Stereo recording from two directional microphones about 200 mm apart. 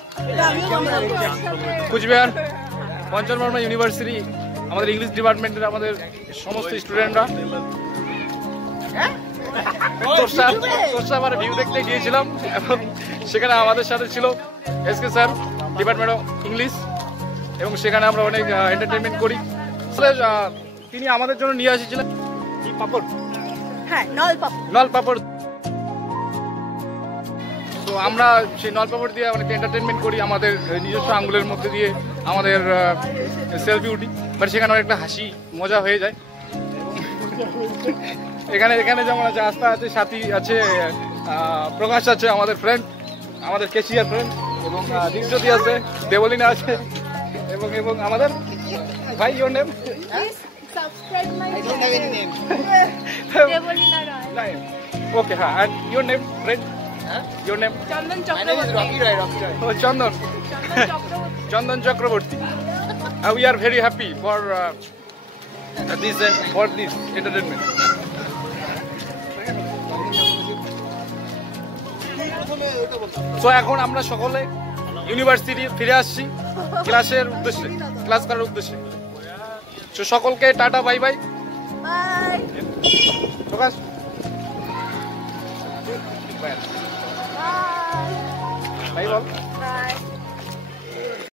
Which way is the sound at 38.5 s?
5° left (ahead or behind).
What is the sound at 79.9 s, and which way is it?
Speech, centre (ahead or behind).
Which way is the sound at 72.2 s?
45° right (ahead or behind).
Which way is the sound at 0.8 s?
10° right (ahead or behind).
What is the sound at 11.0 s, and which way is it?
Speech, centre (ahead or behind).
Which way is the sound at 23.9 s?
15° right (ahead or behind).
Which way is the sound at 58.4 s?
25° right (ahead or behind).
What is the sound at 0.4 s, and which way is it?
Speech, 30° right (ahead or behind).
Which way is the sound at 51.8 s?
35° right (ahead or behind).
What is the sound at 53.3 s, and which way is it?
Speech, 5° left (ahead or behind).